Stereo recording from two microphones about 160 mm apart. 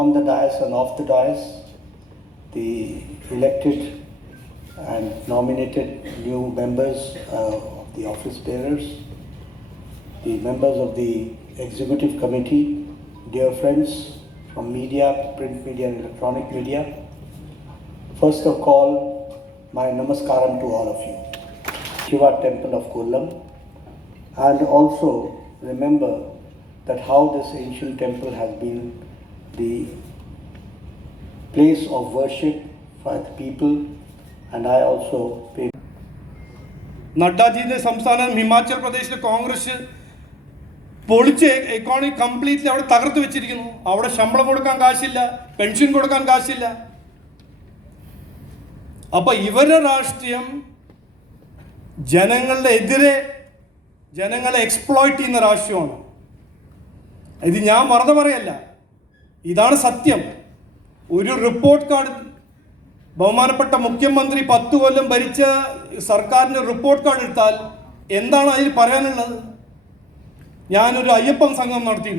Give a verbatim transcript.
on the dais and off the dais, the elected and nominated new members uh, of the office bearers, the members of the executive committee, dear friends from media, print media and electronic media. First of all, my namaskaram to all of you. Shiva Temple of Kollam. And also remember that how this ancient temple has been the place of worship for the people, and I also pay. നഡ്ഡാജിയുടെ സംസ്ഥാനം ഹിമാചൽ പ്രദേശിലെ കോൺഗ്രസ് പൊളിച്ച് economy completely അവിടെ തകർത്ത് വെച്ചിരിക്കുന്നു. അവിടെ ശമ്പളം കൊടുക്കാൻ കാശില്ല, പെൻഷൻ കൊടുക്കാൻ കാശില്ല. അപ്പോൾ ഇവരുടെ രാഷ്ട്രീയം ജനങ്ങളുടെ എതിരെ ജനങ്ങളെ എക്സ്പ്ലോയിറ്റ് ചെയ്യുന്ന രാഷ്ട്രീയമാണ്. ഇത് ഞാൻ മറന്നു പറയല്ല, ഇതാണ് സത്യം. ഒരു റിപ്പോർട്ട് കാർഡ് ബഹുമാനപ്പെട്ട മുഖ്യമന്ത്രി പത്ത് കൊല്ലം ഭരിച്ച സർക്കാരിൻ്റെ റിപ്പോർട്ട് കാർഡ് എടുത്താൽ എന്താണ് അതിൽ പറയാനുള്ളത്? ഞാനൊരു അയ്യപ്പൻ സംഘം നടത്തിയിരുന്നു.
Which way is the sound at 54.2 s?
20° right (ahead or behind).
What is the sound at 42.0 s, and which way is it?
Speech, centre (ahead or behind).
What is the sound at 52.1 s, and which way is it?
A man's voice, 20° right (ahead or behind).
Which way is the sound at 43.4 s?
25° right (ahead or behind).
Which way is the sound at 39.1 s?
20° right (ahead or behind).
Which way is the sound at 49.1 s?
25° right (ahead or behind).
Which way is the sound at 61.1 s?
15° right (ahead or behind).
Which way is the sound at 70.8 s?
20° right (ahead or behind).